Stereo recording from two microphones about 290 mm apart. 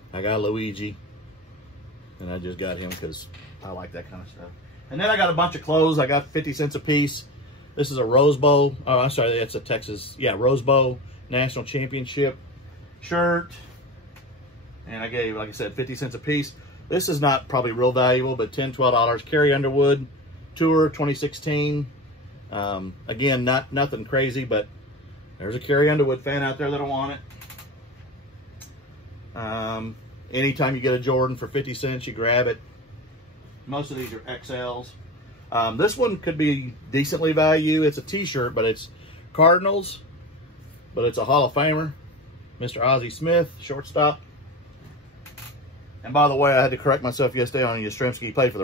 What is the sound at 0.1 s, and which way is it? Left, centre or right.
Speech, centre.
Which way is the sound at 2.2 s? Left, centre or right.
Centre.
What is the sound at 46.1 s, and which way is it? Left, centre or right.
Speech, centre.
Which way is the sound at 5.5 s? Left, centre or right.
Centre.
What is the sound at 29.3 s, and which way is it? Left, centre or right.
Speech, centre.